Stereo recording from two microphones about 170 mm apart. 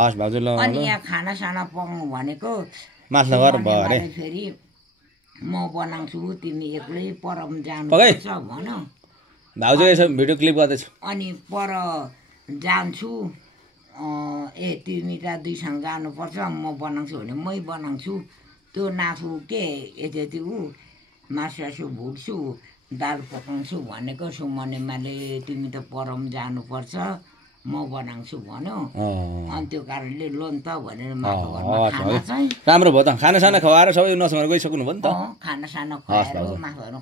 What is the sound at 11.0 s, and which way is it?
Speech, 25° right (ahead or behind).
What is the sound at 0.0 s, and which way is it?
Speech, 45° right (ahead or behind).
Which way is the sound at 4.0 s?
25° right (ahead or behind).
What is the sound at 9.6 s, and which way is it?
A man's voice, 50° right (ahead or behind).